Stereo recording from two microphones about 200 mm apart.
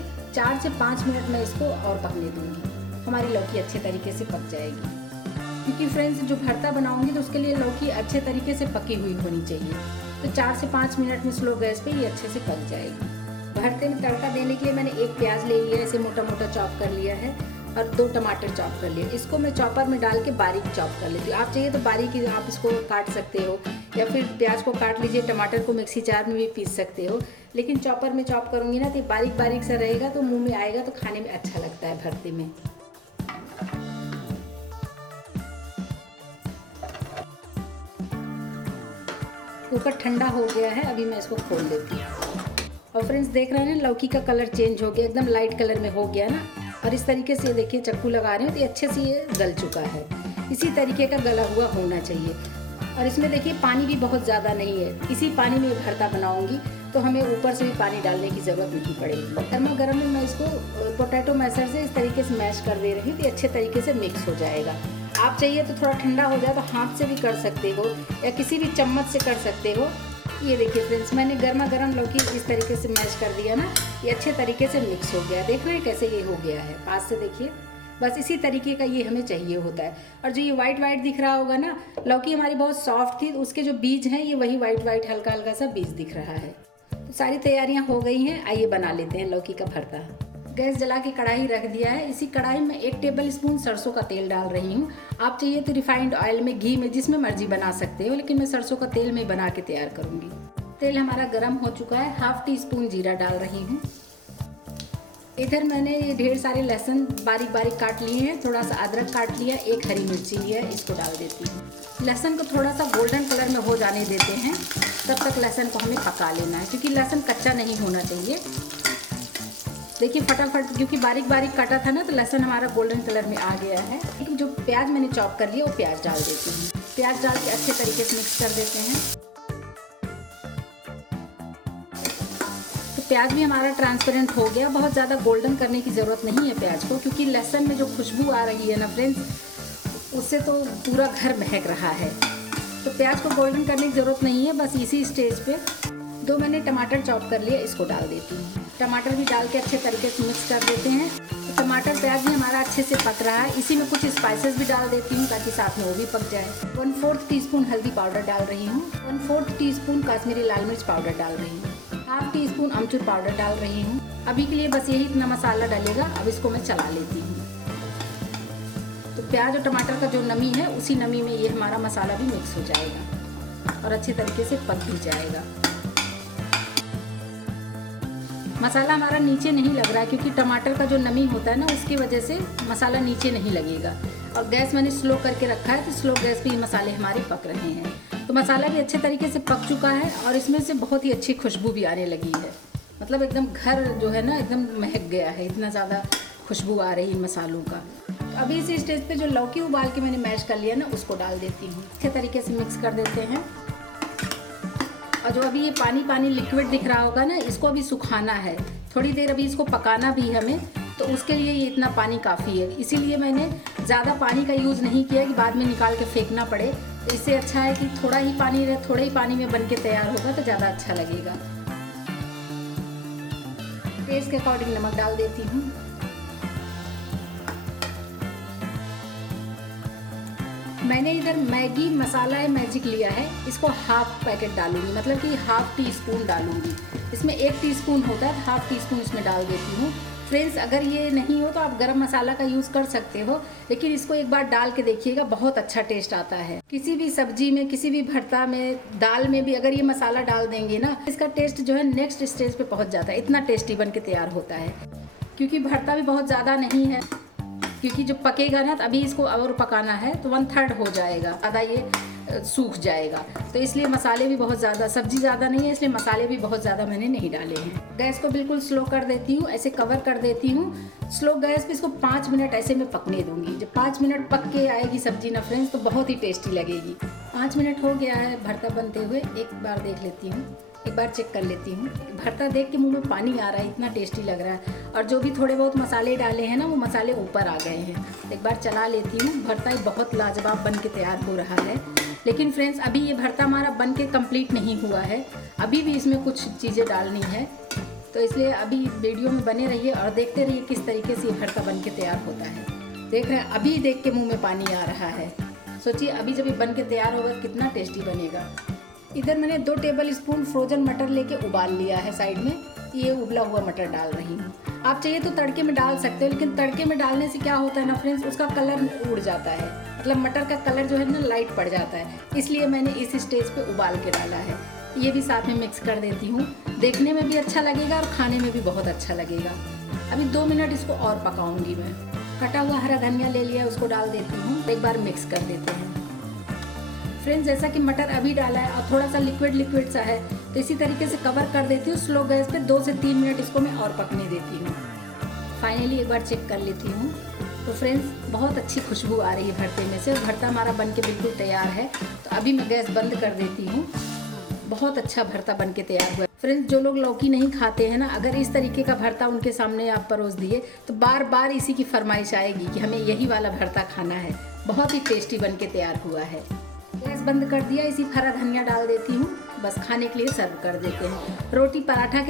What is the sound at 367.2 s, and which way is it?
Speech, 50° left (ahead or behind).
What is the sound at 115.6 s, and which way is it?
Speech, 60° left (ahead or behind).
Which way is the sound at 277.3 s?
55° left (ahead or behind).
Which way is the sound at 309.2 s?
45° left (ahead or behind).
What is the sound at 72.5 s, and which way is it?
A woman's voice, 55° left (ahead or behind).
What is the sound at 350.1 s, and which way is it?
Speech, 65° left (ahead or behind).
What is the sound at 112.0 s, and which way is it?
Speech, 60° left (ahead or behind).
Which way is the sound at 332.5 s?
50° left (ahead or behind).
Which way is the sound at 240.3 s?
55° left (ahead or behind).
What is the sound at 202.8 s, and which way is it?
A woman's voice, 60° left (ahead or behind).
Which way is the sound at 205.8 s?
60° left (ahead or behind).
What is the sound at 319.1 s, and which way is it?
Speech, 35° left (ahead or behind).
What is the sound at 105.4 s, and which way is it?
Speech, 55° left (ahead or behind).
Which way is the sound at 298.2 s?
60° left (ahead or behind).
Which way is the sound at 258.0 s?
60° left (ahead or behind).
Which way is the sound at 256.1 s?
60° left (ahead or behind).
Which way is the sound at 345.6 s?
55° left (ahead or behind).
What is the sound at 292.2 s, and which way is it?
A woman's voice, 60° left (ahead or behind).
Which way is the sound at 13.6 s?
50° left (ahead or behind).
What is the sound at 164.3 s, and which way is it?
A woman's voice, 60° left (ahead or behind).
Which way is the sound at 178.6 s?
60° left (ahead or behind).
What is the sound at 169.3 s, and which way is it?
A woman's voice, 60° left (ahead or behind).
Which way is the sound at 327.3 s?
60° left (ahead or behind).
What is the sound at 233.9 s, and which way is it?
A woman's voice, 55° left (ahead or behind).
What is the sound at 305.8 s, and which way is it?
Speech, 60° left (ahead or behind).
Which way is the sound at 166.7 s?
60° left (ahead or behind).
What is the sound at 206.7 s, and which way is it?
A woman's voice, 60° left (ahead or behind).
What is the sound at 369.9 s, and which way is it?
Speech, 60° left (ahead or behind).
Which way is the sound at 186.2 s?
60° left (ahead or behind).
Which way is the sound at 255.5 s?
60° left (ahead or behind).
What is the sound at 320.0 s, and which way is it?
Speech, 50° left (ahead or behind).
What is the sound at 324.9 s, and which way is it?
Speech, 60° left (ahead or behind).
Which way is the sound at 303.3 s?
50° left (ahead or behind).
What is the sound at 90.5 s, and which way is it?
A woman's voice, 55° left (ahead or behind).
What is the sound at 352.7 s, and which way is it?
Speech, 60° left (ahead or behind).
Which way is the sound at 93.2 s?
55° left (ahead or behind).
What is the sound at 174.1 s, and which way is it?
A woman's voice, 60° left (ahead or behind).